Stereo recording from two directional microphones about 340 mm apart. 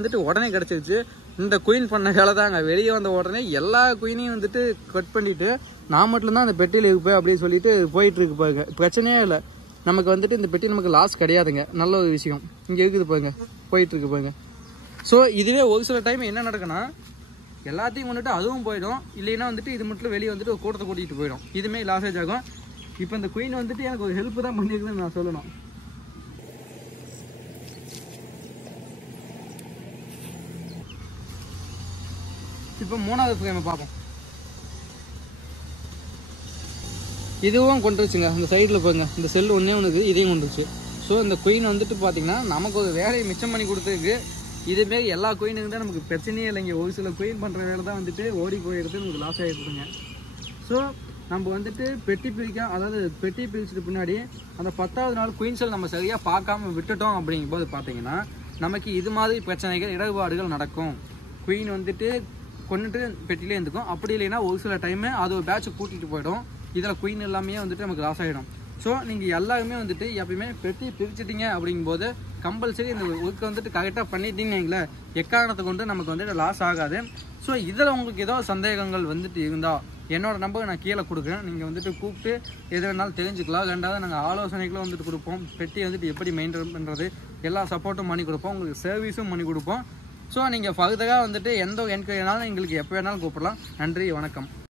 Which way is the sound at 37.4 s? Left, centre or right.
Centre.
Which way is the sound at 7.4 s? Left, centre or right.
Centre.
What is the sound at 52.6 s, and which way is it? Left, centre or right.
Speech, centre.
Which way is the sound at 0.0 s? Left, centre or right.
Centre.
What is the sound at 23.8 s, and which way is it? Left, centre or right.
Speech, centre.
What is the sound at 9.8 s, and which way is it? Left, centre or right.
Speech, centre.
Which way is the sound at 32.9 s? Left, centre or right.
Centre.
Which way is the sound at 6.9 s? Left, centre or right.
Right.